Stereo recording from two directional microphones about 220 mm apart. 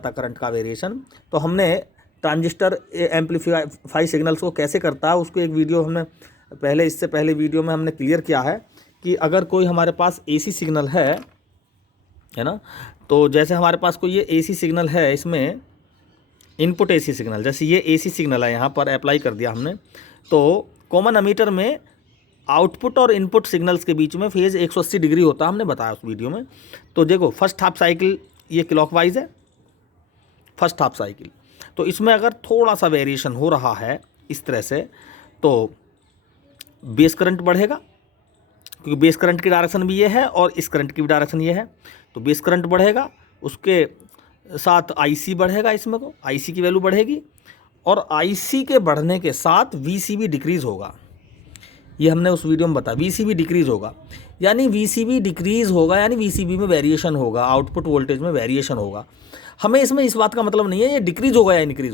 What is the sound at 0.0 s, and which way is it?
Speech, 20° left (ahead or behind).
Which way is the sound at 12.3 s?
25° left (ahead or behind).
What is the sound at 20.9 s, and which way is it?
Speech, 35° left (ahead or behind).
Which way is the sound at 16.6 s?
30° left (ahead or behind).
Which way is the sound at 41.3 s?
35° left (ahead or behind).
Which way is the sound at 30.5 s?
30° left (ahead or behind).